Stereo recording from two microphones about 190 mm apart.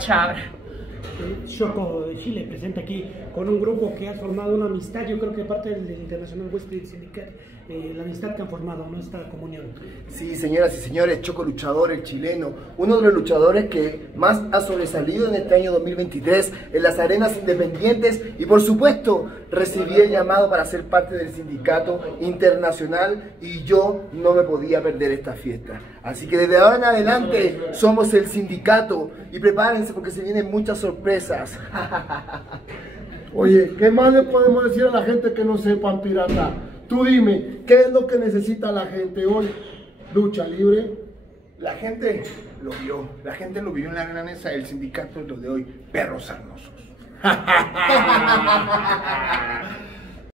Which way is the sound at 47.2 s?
Centre (ahead or behind).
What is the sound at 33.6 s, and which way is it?
A man's voice, 15° right (ahead or behind).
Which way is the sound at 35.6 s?
10° left (ahead or behind).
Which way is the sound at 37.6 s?
15° left (ahead or behind).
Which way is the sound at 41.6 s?
20° right (ahead or behind).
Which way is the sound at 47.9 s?
25° left (ahead or behind).